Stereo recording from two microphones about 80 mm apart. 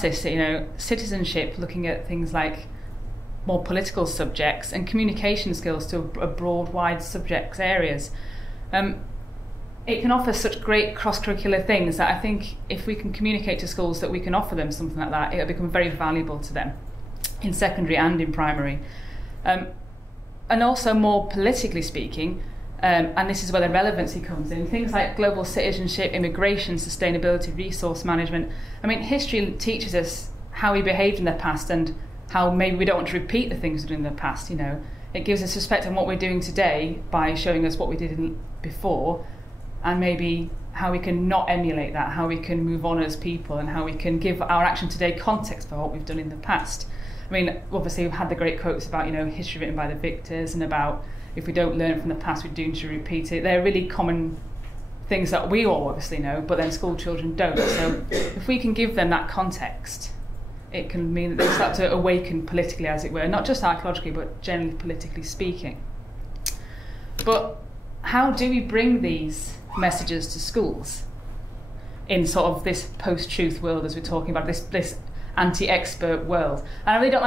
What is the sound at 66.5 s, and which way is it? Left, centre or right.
Scissors, centre.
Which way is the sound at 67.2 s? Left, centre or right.
Left.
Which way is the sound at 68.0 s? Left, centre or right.
Centre.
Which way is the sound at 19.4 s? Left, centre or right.
Centre.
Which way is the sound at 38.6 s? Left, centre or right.
Centre.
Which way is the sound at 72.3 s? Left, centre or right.
Centre.